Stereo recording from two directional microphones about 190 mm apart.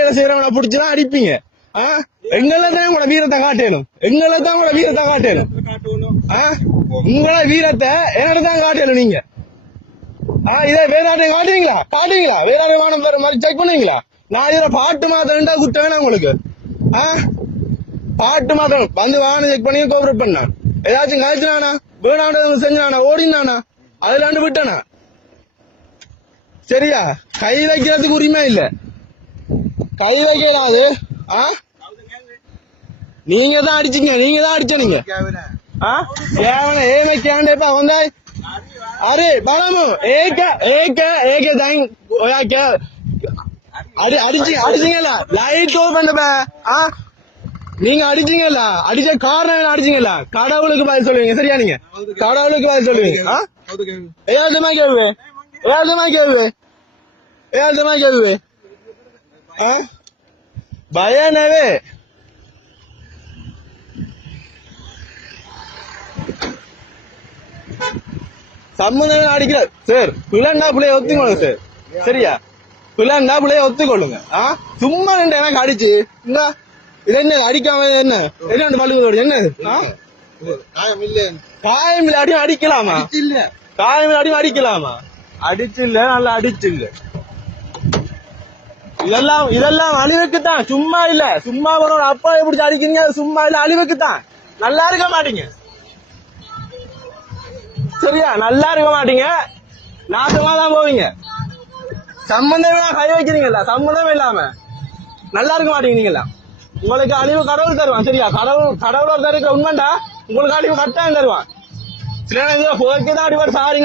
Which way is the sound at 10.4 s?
50° left (ahead or behind).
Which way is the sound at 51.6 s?
40° left (ahead or behind).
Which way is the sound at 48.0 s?
40° left (ahead or behind).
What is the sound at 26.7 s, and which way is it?
A man's voice, 40° left (ahead or behind).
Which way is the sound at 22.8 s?
40° left (ahead or behind).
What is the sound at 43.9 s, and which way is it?
A man's voice, 35° left (ahead or behind).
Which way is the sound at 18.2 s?
50° left (ahead or behind).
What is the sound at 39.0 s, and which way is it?
A man's voice, 35° left (ahead or behind).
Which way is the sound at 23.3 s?
35° left (ahead or behind).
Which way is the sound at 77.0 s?
25° left (ahead or behind).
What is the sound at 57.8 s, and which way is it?
Speech, 25° left (ahead or behind).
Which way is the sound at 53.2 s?
15° left (ahead or behind).